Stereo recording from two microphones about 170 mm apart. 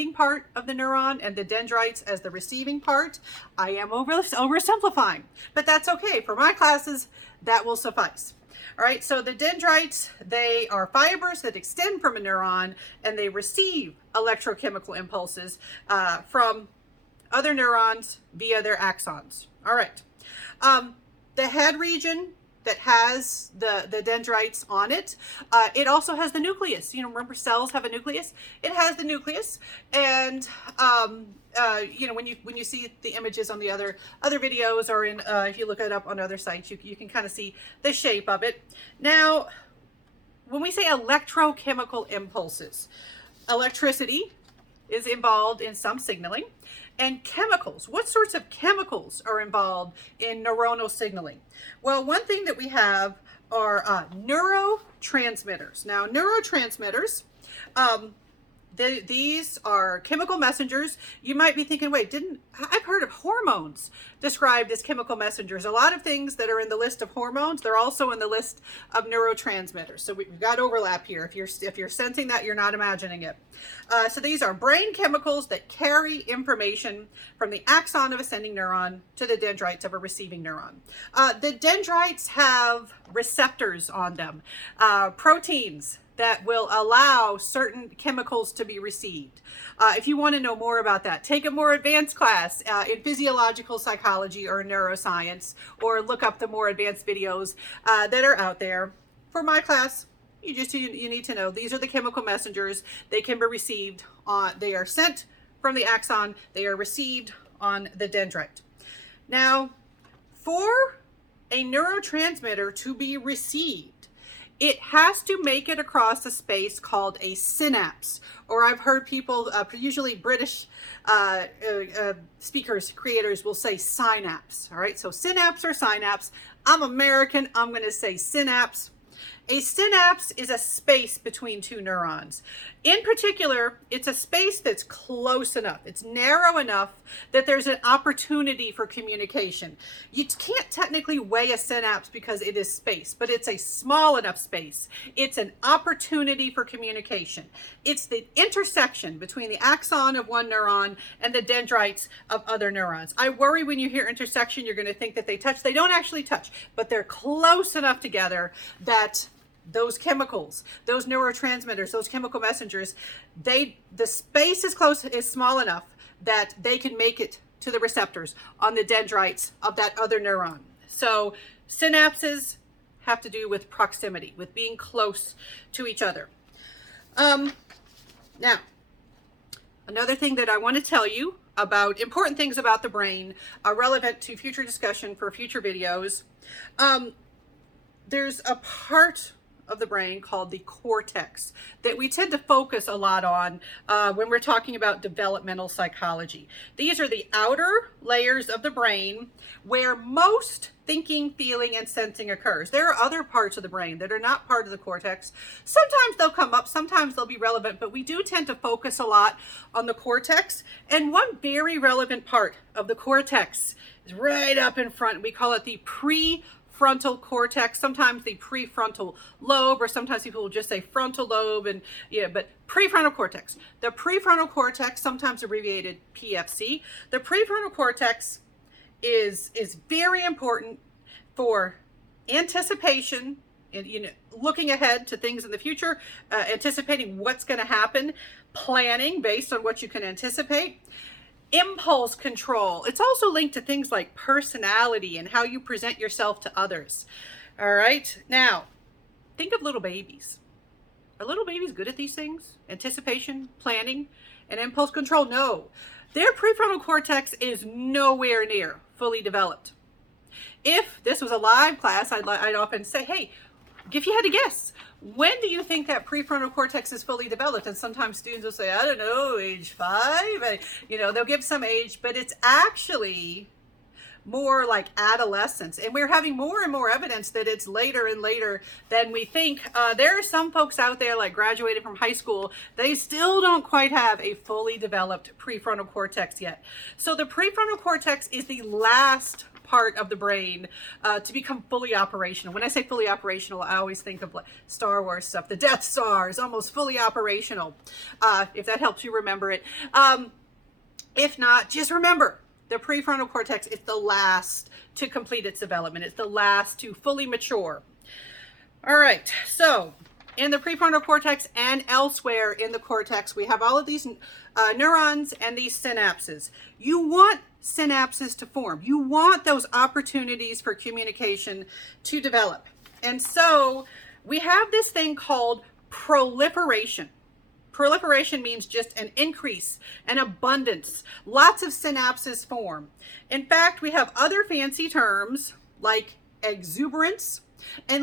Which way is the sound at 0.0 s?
10° left (ahead or behind).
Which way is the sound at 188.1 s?
15° left (ahead or behind).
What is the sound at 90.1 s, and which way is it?
A woman's voice, 10° left (ahead or behind).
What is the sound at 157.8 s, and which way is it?
Speech, 10° left (ahead or behind).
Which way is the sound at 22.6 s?
15° left (ahead or behind).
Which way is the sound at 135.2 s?
15° left (ahead or behind).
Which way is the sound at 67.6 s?
15° left (ahead or behind).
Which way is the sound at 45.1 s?
10° left (ahead or behind).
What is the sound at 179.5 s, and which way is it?
Clicking, 15° left (ahead or behind).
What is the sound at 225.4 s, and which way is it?
Speech, 15° left (ahead or behind).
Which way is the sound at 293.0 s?
15° left (ahead or behind).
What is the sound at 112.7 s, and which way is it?
A woman's voice, 20° left (ahead or behind).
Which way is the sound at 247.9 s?
10° left (ahead or behind).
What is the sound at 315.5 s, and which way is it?
Speech, 10° left (ahead or behind).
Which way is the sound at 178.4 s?
20° left (ahead or behind).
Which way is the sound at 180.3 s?
15° left (ahead or behind).